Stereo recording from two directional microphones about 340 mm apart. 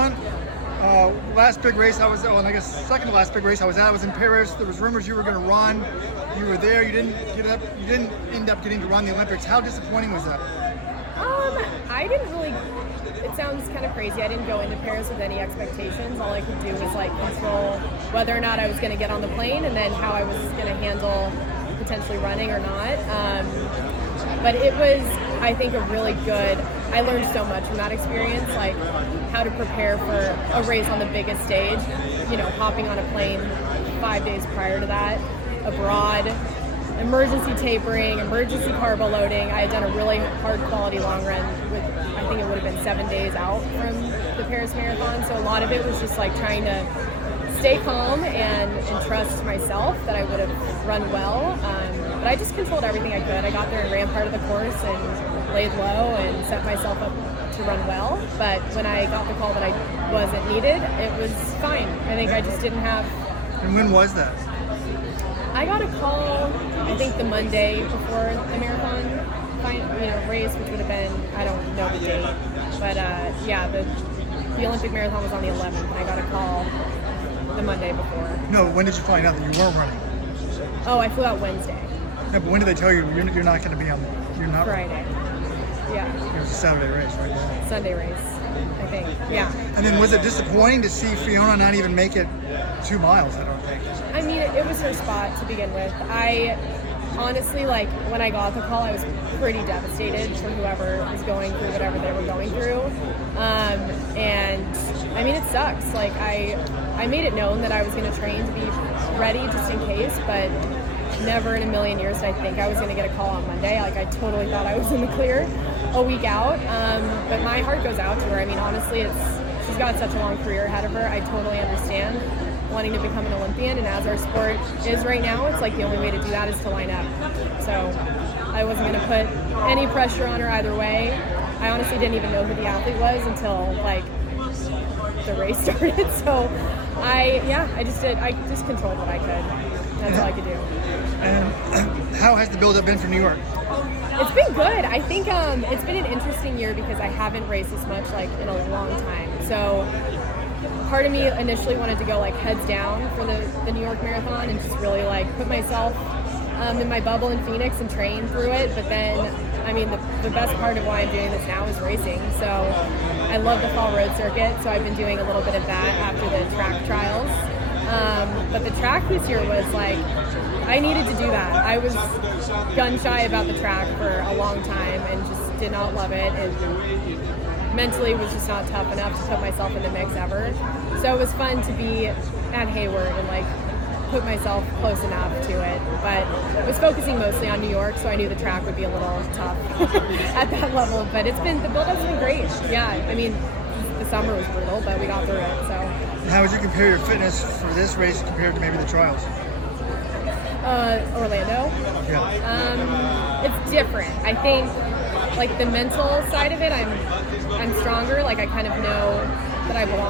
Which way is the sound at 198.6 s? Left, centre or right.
Right.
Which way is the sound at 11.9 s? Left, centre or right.
Centre.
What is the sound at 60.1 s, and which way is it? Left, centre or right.
Speech, centre.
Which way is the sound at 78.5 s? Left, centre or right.
Right.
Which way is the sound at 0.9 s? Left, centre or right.
Right.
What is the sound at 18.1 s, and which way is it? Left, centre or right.
Speech, centre.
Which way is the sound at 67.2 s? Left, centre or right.
Centre.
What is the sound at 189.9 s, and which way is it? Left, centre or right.
Speech, centre.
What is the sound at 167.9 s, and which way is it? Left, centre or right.
A woman's voice, centre.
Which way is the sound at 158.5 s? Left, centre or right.
Centre.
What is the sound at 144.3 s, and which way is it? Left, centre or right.
A woman's voice, centre.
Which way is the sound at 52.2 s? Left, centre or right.
Centre.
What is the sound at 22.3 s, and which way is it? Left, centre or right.
Speech, centre.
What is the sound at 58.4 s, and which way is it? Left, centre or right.
Speech, centre.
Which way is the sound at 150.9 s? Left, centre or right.
Centre.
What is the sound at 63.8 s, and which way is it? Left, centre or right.
Speech, right.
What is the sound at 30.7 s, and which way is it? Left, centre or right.
Speech, centre.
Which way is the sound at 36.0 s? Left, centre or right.
Centre.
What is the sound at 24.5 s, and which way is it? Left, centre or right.
Speech, centre.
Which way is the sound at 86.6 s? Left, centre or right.
Right.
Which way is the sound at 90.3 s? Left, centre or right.
Right.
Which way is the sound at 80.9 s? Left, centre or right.
Centre.